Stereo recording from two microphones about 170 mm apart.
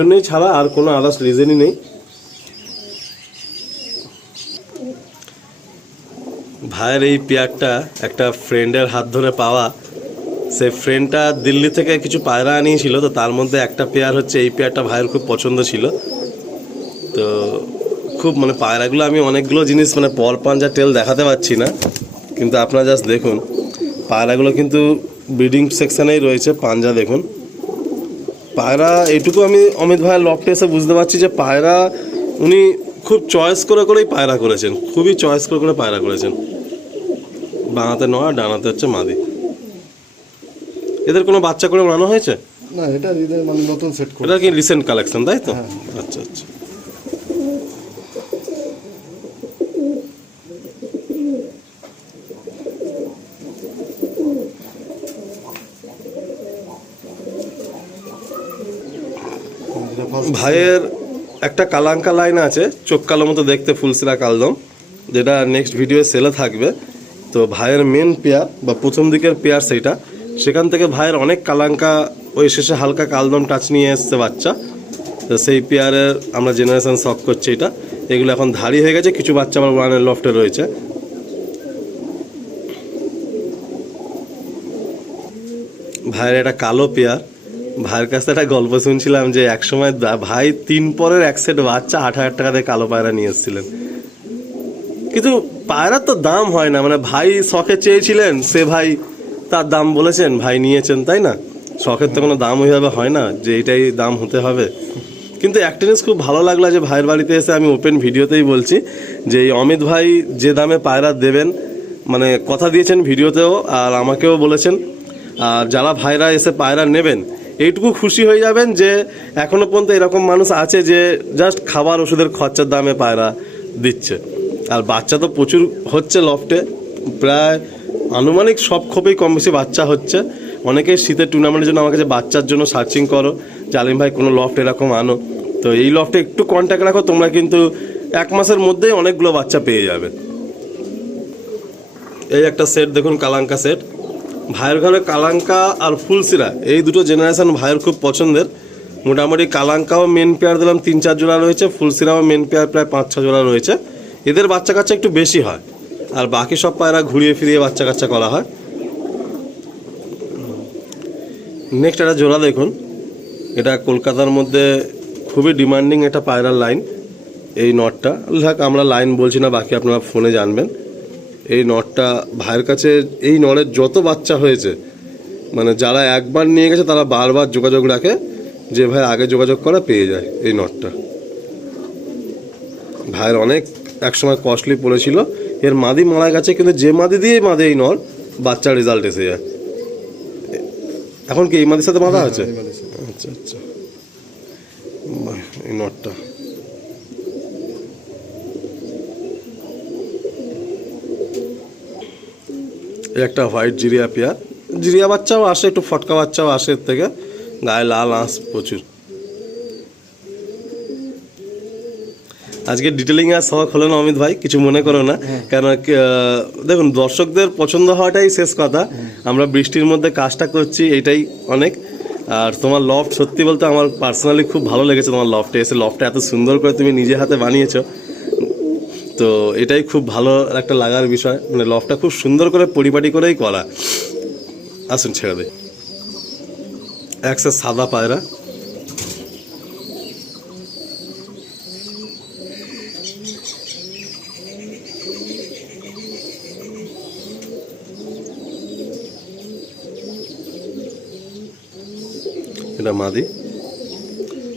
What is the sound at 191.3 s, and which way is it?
Speech, 10° right (ahead or behind).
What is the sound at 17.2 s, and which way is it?
A man's voice, centre (ahead or behind).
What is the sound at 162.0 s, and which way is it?
A man's voice, 5° right (ahead or behind).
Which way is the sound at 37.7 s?
5° left (ahead or behind).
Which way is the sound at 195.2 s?
10° right (ahead or behind).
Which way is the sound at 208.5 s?
5° right (ahead or behind).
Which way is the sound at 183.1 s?
5° right (ahead or behind).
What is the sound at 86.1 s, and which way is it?
A man's voice, centre (ahead or behind).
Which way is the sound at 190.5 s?
5° right (ahead or behind).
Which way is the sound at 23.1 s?
Centre (ahead or behind).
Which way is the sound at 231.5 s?
10° left (ahead or behind).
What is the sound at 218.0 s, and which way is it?
Speech, 15° right (ahead or behind).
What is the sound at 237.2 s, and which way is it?
A man's voice, centre (ahead or behind).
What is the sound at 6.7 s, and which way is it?
A man's voice, centre (ahead or behind).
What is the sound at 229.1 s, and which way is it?
Speech, 5° right (ahead or behind).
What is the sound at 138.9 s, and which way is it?
A man's voice, 10° right (ahead or behind).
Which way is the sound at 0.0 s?
15° left (ahead or behind).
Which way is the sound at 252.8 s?
5° right (ahead or behind).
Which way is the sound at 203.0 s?
5° right (ahead or behind).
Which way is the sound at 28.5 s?
Centre (ahead or behind).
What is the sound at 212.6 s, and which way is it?
Speech, centre (ahead or behind).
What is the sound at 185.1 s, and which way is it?
Speech, 10° right (ahead or behind).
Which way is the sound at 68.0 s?
20° right (ahead or behind).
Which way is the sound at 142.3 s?
Centre (ahead or behind).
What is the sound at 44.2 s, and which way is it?
A man's voice, centre (ahead or behind).